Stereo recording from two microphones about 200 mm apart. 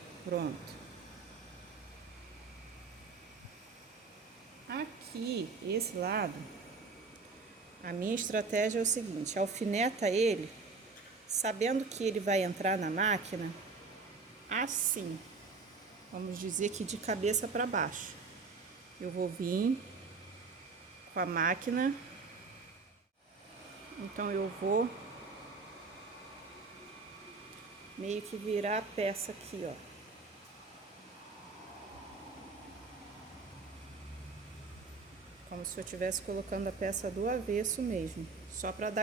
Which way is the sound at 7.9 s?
40° right (ahead or behind).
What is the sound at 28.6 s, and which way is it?
Speech, 35° right (ahead or behind).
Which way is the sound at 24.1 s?
45° right (ahead or behind).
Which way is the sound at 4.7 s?
50° right (ahead or behind).